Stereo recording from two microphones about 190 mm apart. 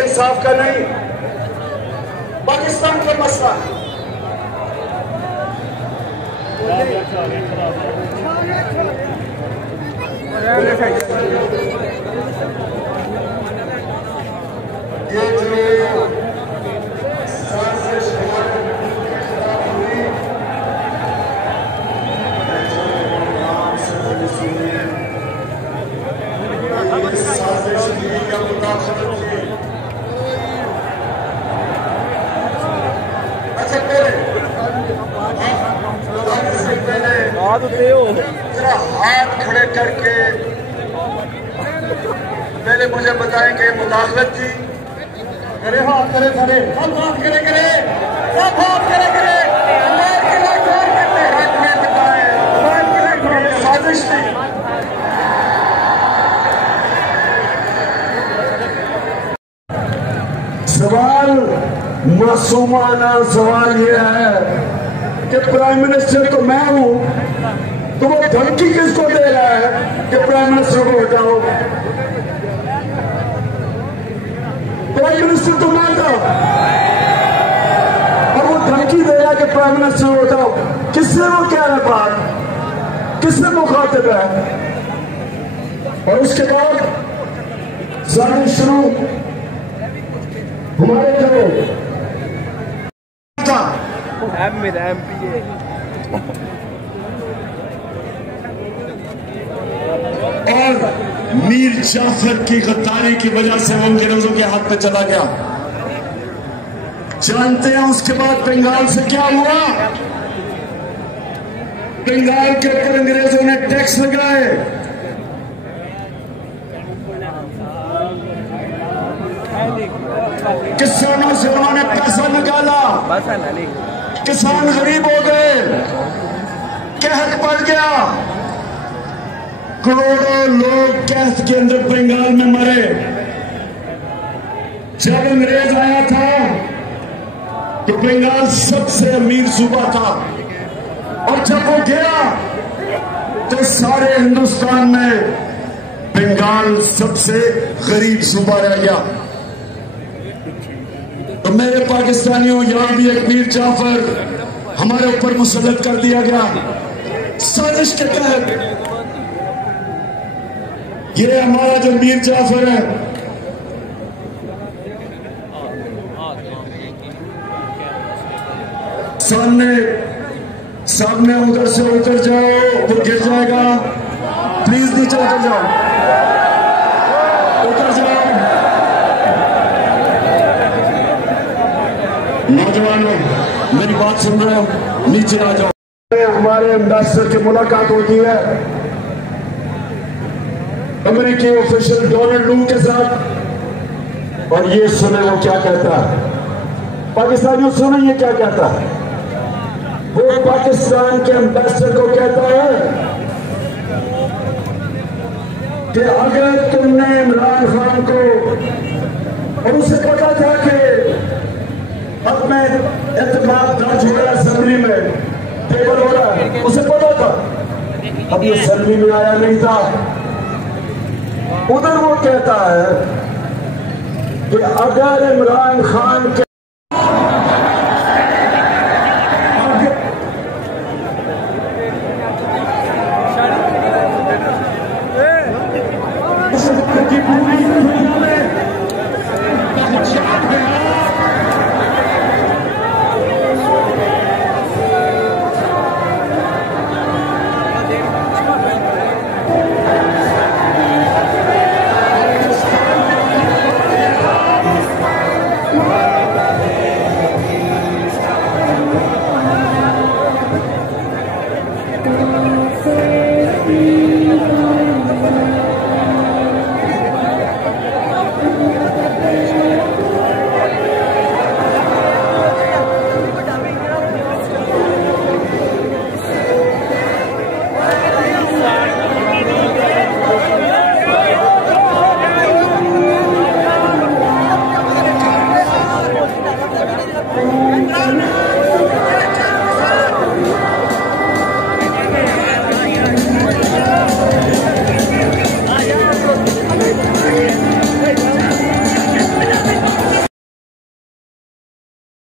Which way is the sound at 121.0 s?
55° left (ahead or behind).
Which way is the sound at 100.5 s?
55° left (ahead or behind).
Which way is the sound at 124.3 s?
40° left (ahead or behind).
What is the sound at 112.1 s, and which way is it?
A man's voice, 55° left (ahead or behind).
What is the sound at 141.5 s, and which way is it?
Speech, 20° right (ahead or behind).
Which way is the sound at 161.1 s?
45° left (ahead or behind).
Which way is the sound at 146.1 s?
5° left (ahead or behind).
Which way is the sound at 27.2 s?
20° left (ahead or behind).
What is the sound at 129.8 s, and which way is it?
A man's voice, 15° right (ahead or behind).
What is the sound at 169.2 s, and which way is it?
A man's voice, 65° left (ahead or behind).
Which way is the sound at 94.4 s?
Centre (ahead or behind).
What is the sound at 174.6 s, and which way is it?
A man's voice, 20° left (ahead or behind).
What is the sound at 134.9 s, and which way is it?
A man's voice, 55° right (ahead or behind).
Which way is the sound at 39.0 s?
5° right (ahead or behind).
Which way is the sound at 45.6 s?
15° left (ahead or behind).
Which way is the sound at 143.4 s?
10° right (ahead or behind).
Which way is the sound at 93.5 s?
5° left (ahead or behind).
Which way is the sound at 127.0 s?
15° left (ahead or behind).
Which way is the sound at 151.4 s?
30° left (ahead or behind).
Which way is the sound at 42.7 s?
Centre (ahead or behind).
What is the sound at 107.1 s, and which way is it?
A man's voice, 15° left (ahead or behind).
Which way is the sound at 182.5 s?
45° left (ahead or behind).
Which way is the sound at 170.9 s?
60° left (ahead or behind).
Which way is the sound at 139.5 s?
30° right (ahead or behind).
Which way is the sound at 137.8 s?
40° right (ahead or behind).